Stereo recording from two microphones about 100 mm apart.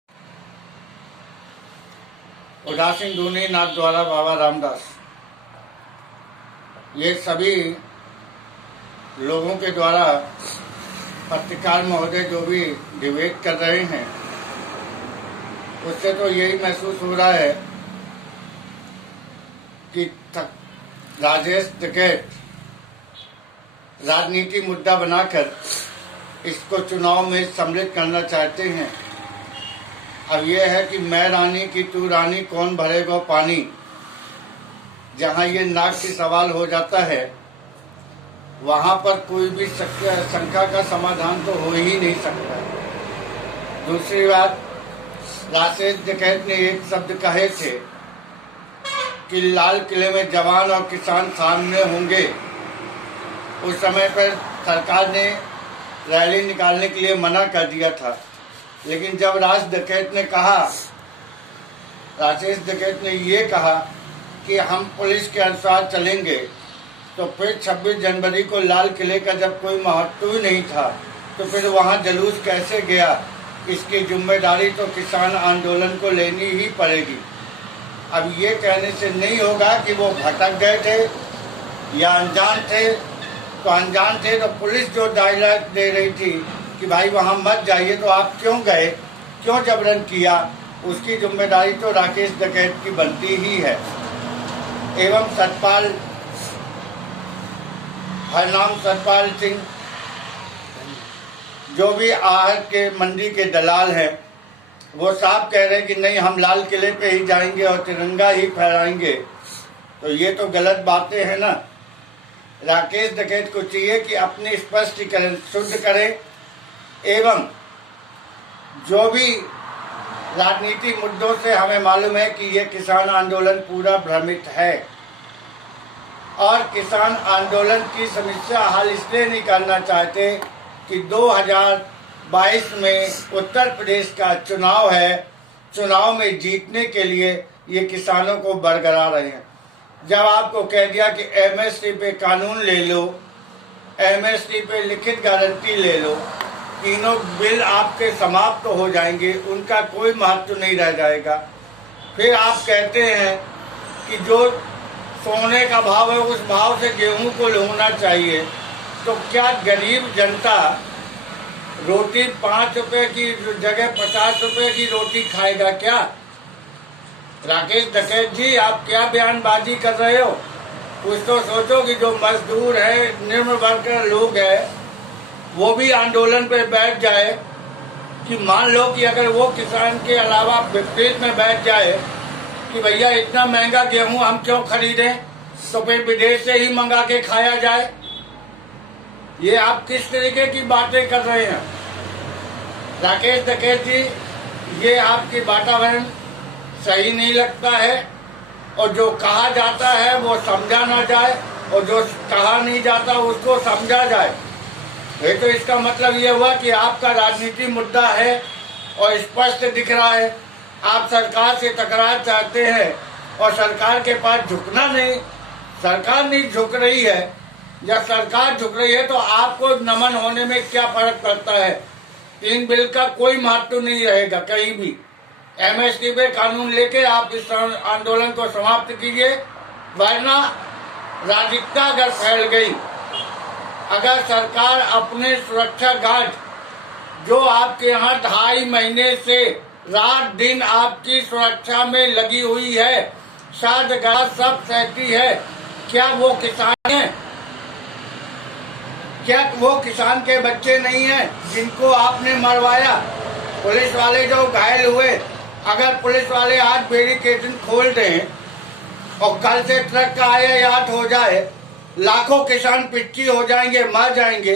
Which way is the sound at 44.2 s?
45° left (ahead or behind).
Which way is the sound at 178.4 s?
50° left (ahead or behind).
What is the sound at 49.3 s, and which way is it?
A man's voice, 45° left (ahead or behind).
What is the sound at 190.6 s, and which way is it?
A man's voice, 50° left (ahead or behind).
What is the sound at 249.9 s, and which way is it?
Speech, 40° left (ahead or behind).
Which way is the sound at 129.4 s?
50° left (ahead or behind).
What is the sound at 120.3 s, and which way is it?
A man's voice, 45° left (ahead or behind).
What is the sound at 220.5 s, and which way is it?
A man's voice, 45° left (ahead or behind).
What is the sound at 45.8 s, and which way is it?
A man's voice, 40° left (ahead or behind).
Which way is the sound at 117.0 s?
45° left (ahead or behind).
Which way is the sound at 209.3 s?
40° left (ahead or behind).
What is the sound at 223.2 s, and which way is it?
A man's voice, 45° left (ahead or behind).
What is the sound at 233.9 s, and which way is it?
A man's voice, 50° left (ahead or behind).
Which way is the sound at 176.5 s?
45° left (ahead or behind).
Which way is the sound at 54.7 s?
45° left (ahead or behind).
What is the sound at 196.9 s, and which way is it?
A man's voice, 45° left (ahead or behind).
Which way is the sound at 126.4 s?
45° left (ahead or behind).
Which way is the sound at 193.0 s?
45° left (ahead or behind).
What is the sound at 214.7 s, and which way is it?
A man's voice, 35° left (ahead or behind).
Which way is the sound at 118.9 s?
40° left (ahead or behind).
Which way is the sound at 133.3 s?
45° left (ahead or behind).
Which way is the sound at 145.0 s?
50° left (ahead or behind).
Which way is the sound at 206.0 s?
45° left (ahead or behind).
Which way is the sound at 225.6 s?
50° left (ahead or behind).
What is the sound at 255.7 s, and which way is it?
A man's voice, 40° left (ahead or behind).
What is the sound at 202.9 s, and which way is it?
A man's voice, 45° left (ahead or behind).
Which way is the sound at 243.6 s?
50° left (ahead or behind).